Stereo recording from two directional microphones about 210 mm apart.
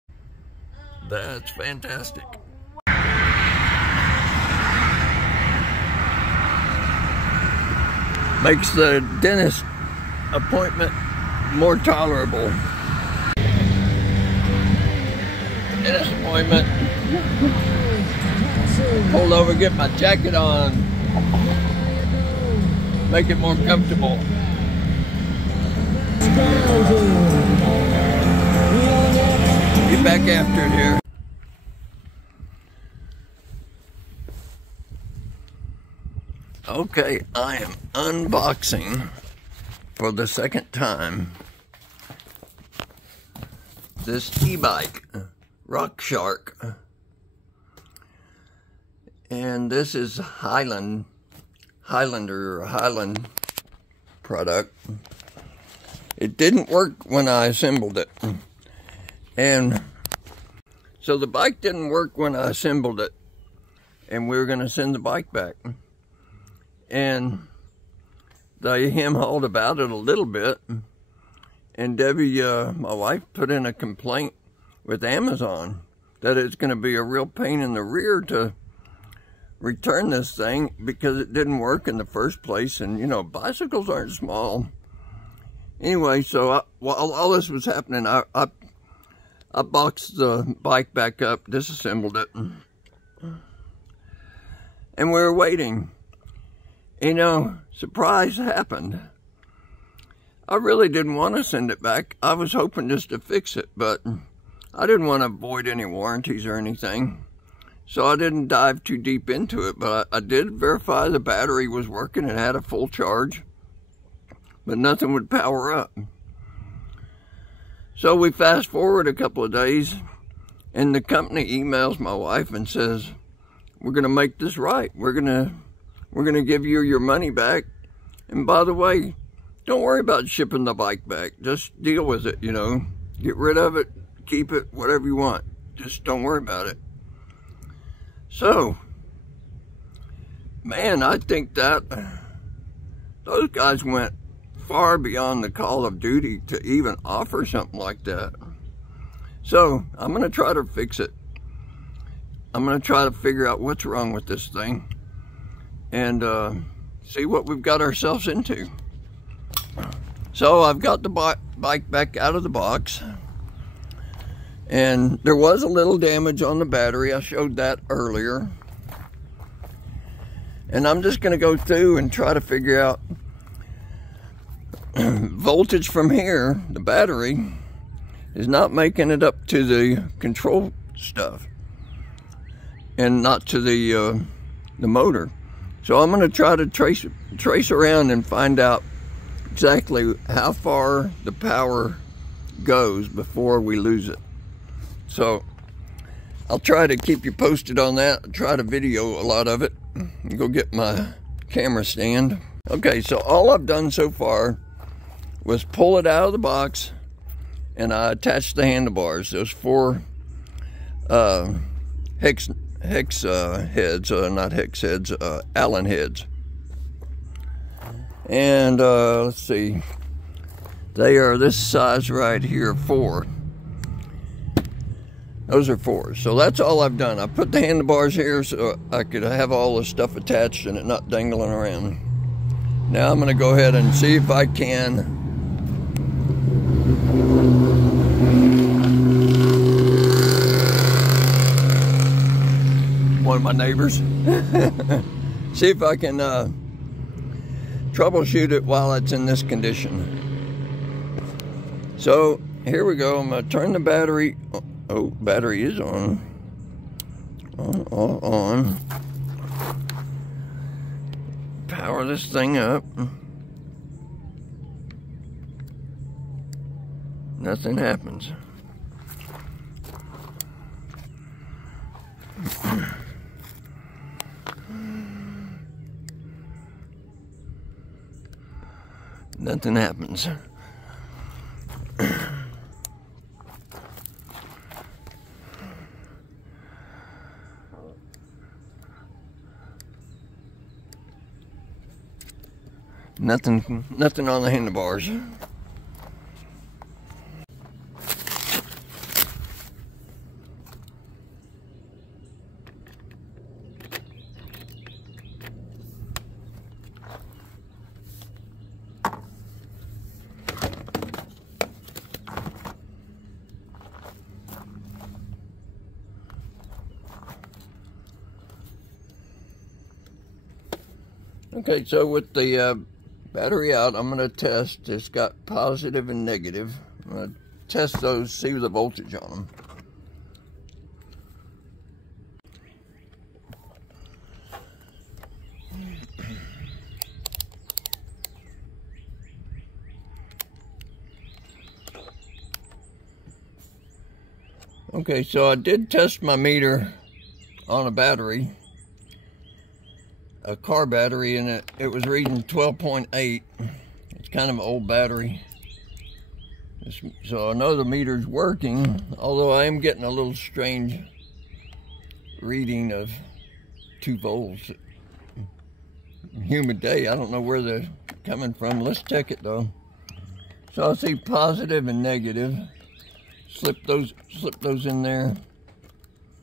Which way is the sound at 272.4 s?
Centre (ahead or behind).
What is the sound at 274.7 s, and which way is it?
Vehicle, centre (ahead or behind).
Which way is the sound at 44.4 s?
Centre (ahead or behind).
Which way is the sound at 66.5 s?
5° left (ahead or behind).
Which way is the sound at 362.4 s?
35° right (ahead or behind).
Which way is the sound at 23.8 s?
35° left (ahead or behind).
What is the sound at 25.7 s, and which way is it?
Music, 45° left (ahead or behind).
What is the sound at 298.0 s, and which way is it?
Crackle, 10° right (ahead or behind).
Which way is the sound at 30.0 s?
Centre (ahead or behind).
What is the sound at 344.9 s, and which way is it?
Speech, 30° right (ahead or behind).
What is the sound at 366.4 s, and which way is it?
Speech, 35° right (ahead or behind).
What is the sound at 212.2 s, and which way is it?
Speech, centre (ahead or behind).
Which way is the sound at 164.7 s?
Centre (ahead or behind).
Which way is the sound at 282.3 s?
10° left (ahead or behind).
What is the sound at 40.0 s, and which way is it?
Speech, 10° left (ahead or behind).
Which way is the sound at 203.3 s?
10° left (ahead or behind).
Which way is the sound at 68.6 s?
10° left (ahead or behind).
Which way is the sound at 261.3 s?
5° right (ahead or behind).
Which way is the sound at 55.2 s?
45° left (ahead or behind).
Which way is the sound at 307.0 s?
20° left (ahead or behind).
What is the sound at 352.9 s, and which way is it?
Speech, 35° right (ahead or behind).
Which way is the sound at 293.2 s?
Centre (ahead or behind).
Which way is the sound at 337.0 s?
20° right (ahead or behind).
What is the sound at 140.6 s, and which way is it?
Speech, 5° left (ahead or behind).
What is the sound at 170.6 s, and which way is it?
Speech, 5° left (ahead or behind).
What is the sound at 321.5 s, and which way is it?
Speech, 25° left (ahead or behind).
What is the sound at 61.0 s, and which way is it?
A man's voice, 5° left (ahead or behind).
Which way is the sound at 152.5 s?
5° left (ahead or behind).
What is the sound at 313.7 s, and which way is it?
Walk, 20° left (ahead or behind).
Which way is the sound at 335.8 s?
35° right (ahead or behind).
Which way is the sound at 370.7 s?
10° right (ahead or behind).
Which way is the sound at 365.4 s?
35° right (ahead or behind).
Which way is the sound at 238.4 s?
5° left (ahead or behind).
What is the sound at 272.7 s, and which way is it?
Sigh, 10° left (ahead or behind).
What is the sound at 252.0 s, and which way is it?
Speech, centre (ahead or behind).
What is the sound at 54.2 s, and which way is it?
Speech, 5° left (ahead or behind).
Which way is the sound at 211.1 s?
5° right (ahead or behind).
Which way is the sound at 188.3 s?
5° left (ahead or behind).